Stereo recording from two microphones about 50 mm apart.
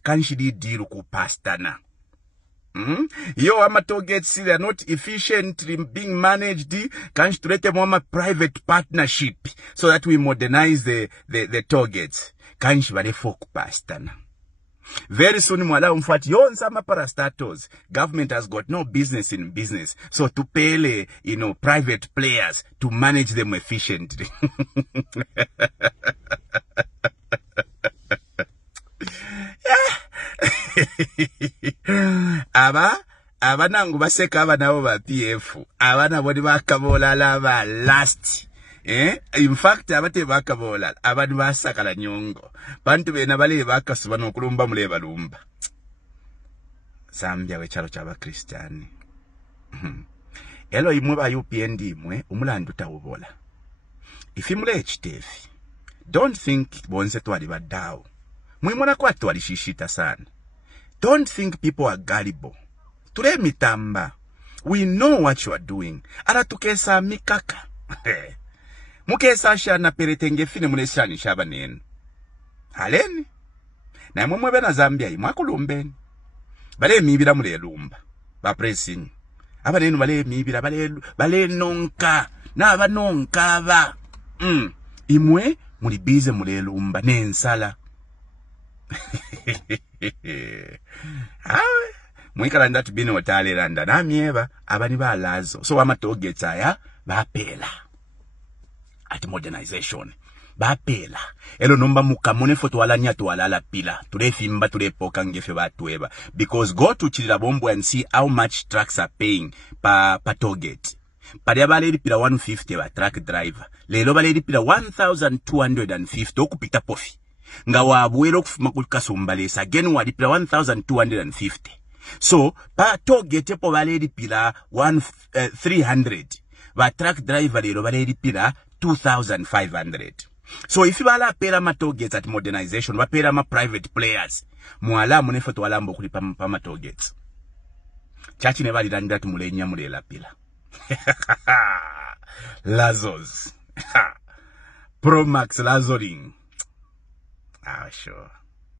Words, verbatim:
kanshidi deal ku pastana. Mm? Yo ama toll gates they are not efficiently being managed. Can straight a private partnership so that we modernize the the, the toll gates. Can she vale folk pastana. Very soon mwala umfati yon sama parastatos. Government has got no business in business. So to pay you know private players to manage them efficiently. Aba abana ngubaseka abana bo ba P F abana bodi bakabola laba last eh in fact abate bakabola abandi basakala nyongo bantu bena bali bakasuba nokulumba muleba lumba Zambia wechalo chaba Christian elo imwe ba U P N D mwe umulandu tawubola ifimule echitefi don't think bonse twali badawo mwimona kwa twali shishita sana. Don't think people are gullible. Ture mitamba. We know what you are doing. Ara tukesa mikaka. Mukesa shana peretenge fine muleshani shabanenu. Haleni. Na mwemwe na Zambia imwakulumbeni. Bale mibira mule lumba. Ba pressing. Abanenu bale mibira bale bale nonka. Na aba nonka ba. Mm. Imwe mulibize mule lumba nensala. Awe mwikala ndatu bino watale landa namieva abani ba lazo so wama togetsa ya bapela at modernization bapela elo nomba mukamone foto walanya to walala pila tule fimba tule poka ngefe batweba because go to Chilabombo and see how much trucks are paying pa pa toget pali abale pila one fifty ba truck driver lelo bale pila one thousand two hundred fifty okupita pofi nga wabuwelo kufuma kulikasumbalesa again wadipila one thousand two hundred fifty so pa togete po baleri pila one uh, three hundred ba truck driver lero baleri pila two thousand five hundred so if bala pela ma togets at modernization ba pela ma private players mwala munefoto walambo kulipa pa ma togets chachi ne bali randa tumulenya mulela pila Lazos Pro Max Lazoring. Ah, sure.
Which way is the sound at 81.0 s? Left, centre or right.
Centre.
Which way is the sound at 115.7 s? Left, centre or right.
Left.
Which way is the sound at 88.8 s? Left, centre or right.
Left.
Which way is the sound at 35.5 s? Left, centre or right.
Centre.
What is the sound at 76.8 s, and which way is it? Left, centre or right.
A man's voice, centre.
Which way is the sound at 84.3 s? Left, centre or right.
Left.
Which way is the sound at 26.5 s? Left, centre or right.
Centre.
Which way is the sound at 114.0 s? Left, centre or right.
Left.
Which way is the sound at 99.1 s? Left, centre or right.
Left.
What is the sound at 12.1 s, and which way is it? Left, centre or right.
Speech, left.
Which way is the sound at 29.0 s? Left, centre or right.
Centre.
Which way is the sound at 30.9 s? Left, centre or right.
Centre.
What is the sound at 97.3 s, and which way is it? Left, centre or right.
Speech, left.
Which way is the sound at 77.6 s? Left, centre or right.
Left.